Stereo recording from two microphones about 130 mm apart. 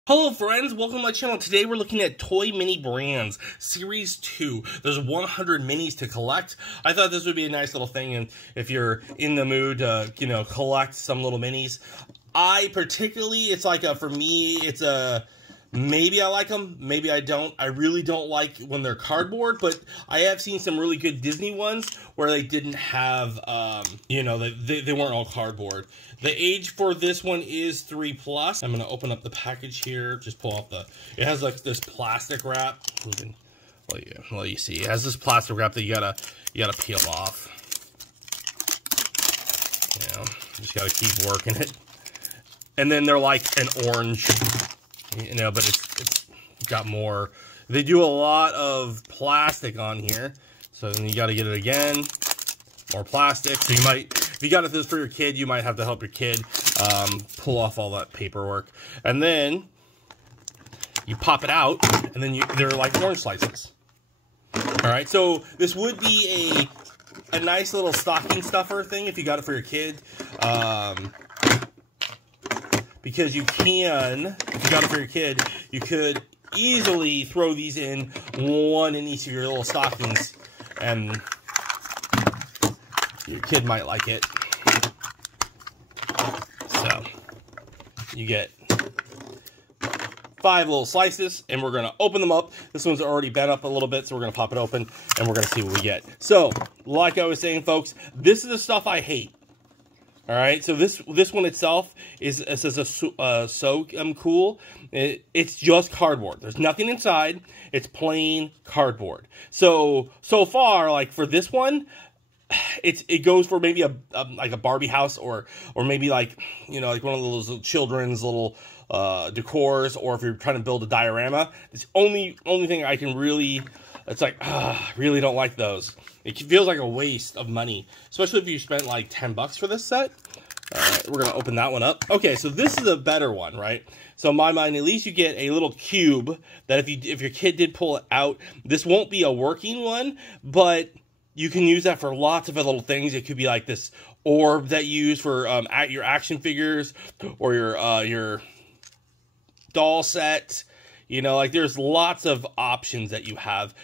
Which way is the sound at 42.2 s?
15° right (ahead or behind).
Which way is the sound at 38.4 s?
15° right (ahead or behind).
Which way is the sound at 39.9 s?
10° right (ahead or behind).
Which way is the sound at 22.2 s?
25° right (ahead or behind).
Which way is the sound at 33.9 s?
5° right (ahead or behind).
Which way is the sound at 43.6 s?
Centre (ahead or behind).